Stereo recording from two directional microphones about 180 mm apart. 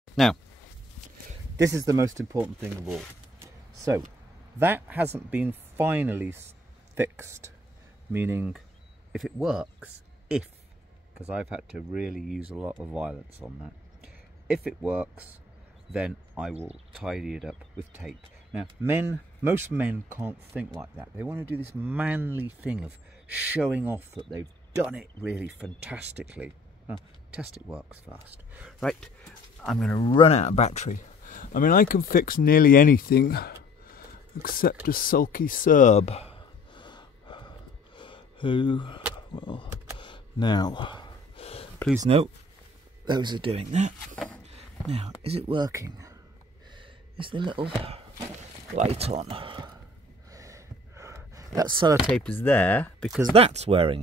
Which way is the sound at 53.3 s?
35° right (ahead or behind).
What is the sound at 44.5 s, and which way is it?
Speech, 35° right (ahead or behind).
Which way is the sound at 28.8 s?
5° left (ahead or behind).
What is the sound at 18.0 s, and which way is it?
Speech, 10° right (ahead or behind).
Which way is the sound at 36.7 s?
25° left (ahead or behind).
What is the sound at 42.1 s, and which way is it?
Speech, 30° right (ahead or behind).